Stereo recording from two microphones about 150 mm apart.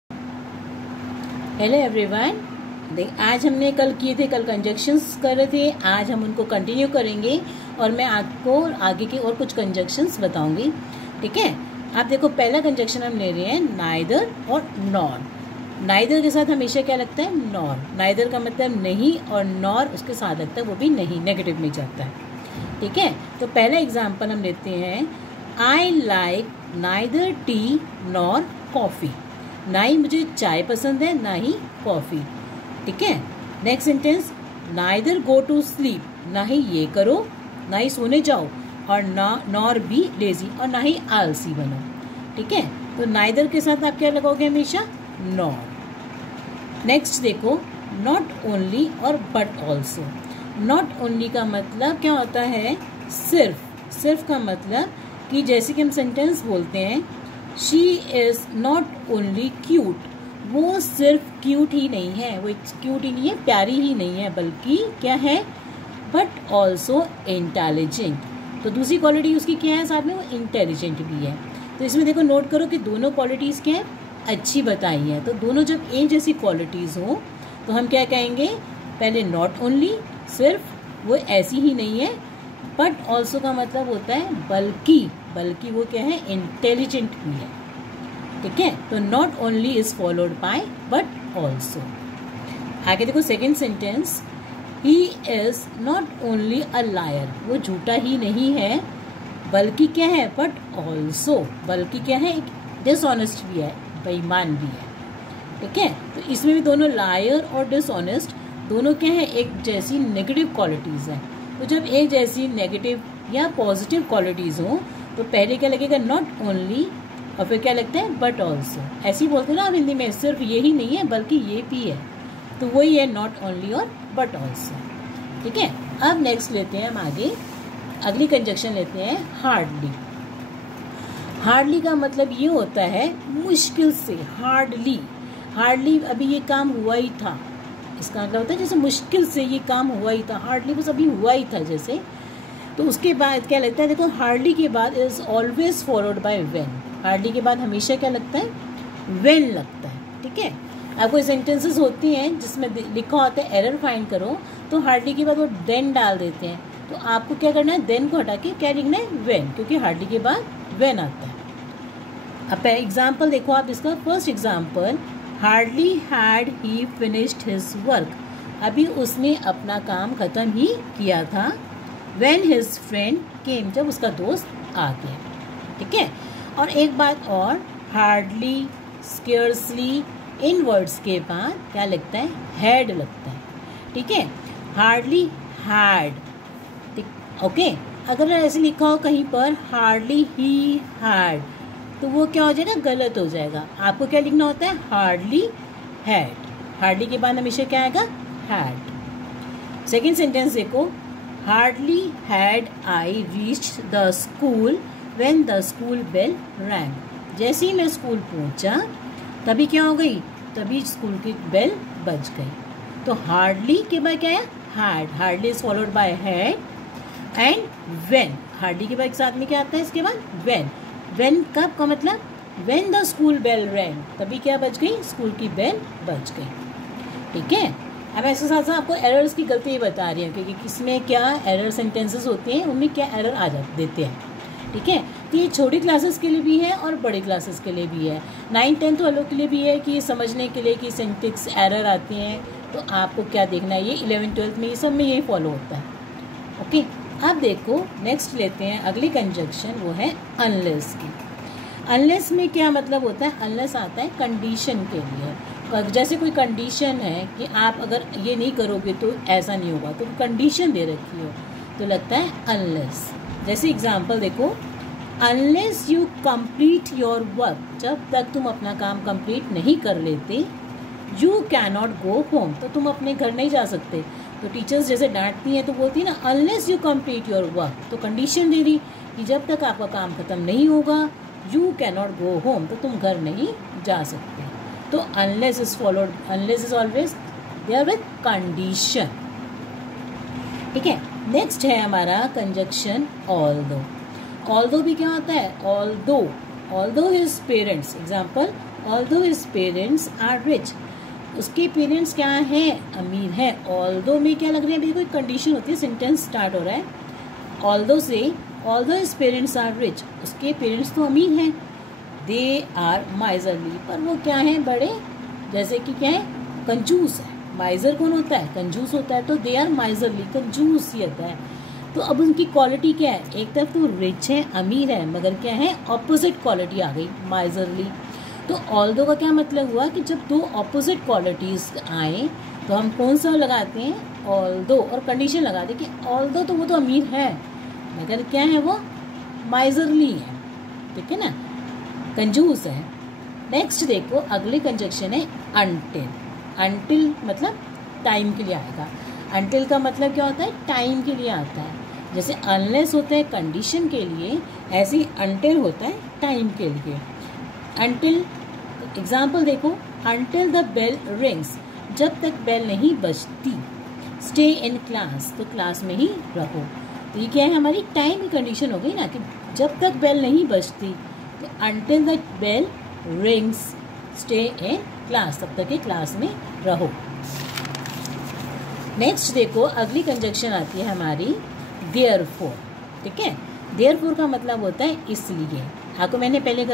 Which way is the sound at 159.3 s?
40° left (ahead or behind).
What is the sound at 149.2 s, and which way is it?
Speech, 60° left (ahead or behind).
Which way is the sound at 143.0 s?
50° left (ahead or behind).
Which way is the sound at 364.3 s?
40° left (ahead or behind).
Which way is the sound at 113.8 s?
35° left (ahead or behind).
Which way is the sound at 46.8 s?
45° left (ahead or behind).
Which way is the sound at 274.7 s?
40° left (ahead or behind).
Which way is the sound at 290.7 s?
40° left (ahead or behind).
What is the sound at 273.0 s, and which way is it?
A woman's voice, 40° left (ahead or behind).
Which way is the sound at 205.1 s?
60° left (ahead or behind).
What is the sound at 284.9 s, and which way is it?
A woman's voice, 45° left (ahead or behind).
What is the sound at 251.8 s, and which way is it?
A woman's voice, 45° left (ahead or behind).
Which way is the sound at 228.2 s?
40° left (ahead or behind).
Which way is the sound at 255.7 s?
35° left (ahead or behind).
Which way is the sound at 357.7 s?
35° left (ahead or behind).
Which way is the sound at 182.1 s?
45° left (ahead or behind).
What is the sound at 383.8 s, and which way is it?
A woman's voice, 40° left (ahead or behind).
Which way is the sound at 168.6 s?
45° left (ahead or behind).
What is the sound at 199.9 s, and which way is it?
A woman's voice, 50° left (ahead or behind).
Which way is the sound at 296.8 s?
35° left (ahead or behind).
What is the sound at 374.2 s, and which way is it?
A woman's voice, 35° left (ahead or behind).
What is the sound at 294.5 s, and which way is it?
A woman's voice, 40° left (ahead or behind).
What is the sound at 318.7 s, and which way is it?
A woman's voice, 35° left (ahead or behind).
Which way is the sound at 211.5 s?
50° left (ahead or behind).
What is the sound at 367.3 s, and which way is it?
A woman's voice, 35° left (ahead or behind).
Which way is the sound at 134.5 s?
40° left (ahead or behind).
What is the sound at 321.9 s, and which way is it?
A woman's voice, 30° left (ahead or behind).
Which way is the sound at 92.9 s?
40° left (ahead or behind).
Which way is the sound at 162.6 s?
55° left (ahead or behind).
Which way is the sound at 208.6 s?
60° left (ahead or behind).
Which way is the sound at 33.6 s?
45° left (ahead or behind).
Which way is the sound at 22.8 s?
35° left (ahead or behind).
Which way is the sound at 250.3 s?
40° left (ahead or behind).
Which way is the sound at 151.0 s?
35° left (ahead or behind).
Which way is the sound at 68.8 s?
35° left (ahead or behind).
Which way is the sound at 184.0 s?
50° left (ahead or behind).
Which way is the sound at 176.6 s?
55° left (ahead or behind).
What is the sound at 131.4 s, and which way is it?
A woman's voice, 35° left (ahead or behind).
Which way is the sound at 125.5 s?
35° left (ahead or behind).